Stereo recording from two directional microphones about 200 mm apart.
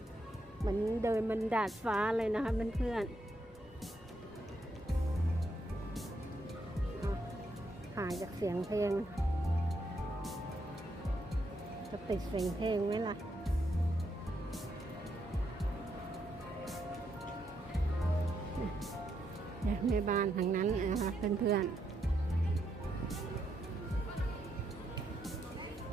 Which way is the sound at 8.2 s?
15° right (ahead or behind).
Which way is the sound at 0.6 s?
15° right (ahead or behind).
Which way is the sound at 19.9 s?
40° right (ahead or behind).